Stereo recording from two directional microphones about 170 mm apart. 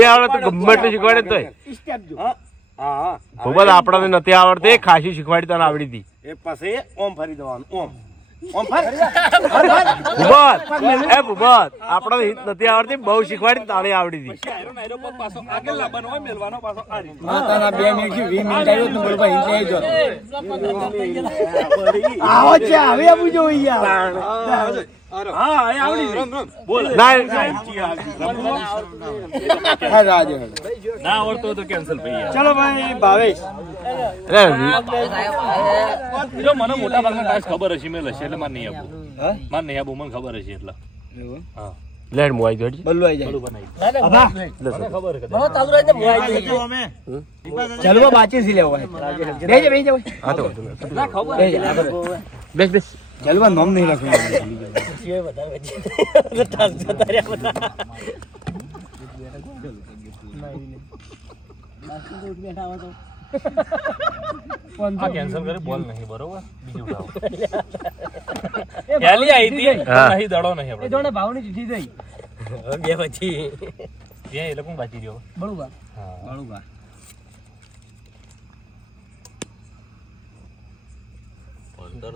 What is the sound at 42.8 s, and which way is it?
Speech, 70° left (ahead or behind).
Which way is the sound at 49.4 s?
65° left (ahead or behind).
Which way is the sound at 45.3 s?
25° left (ahead or behind).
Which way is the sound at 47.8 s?
70° left (ahead or behind).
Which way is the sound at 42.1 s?
5° left (ahead or behind).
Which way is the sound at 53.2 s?
65° left (ahead or behind).